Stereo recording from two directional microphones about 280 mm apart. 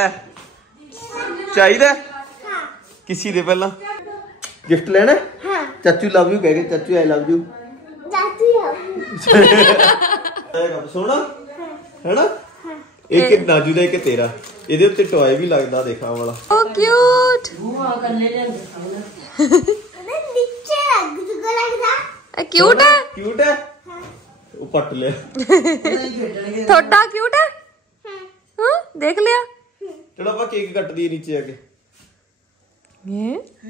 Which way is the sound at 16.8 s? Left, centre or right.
Centre.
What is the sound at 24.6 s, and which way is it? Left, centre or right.
A man's voice, left.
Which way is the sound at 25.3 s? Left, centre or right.
Centre.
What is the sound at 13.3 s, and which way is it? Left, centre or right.
A man's voice, left.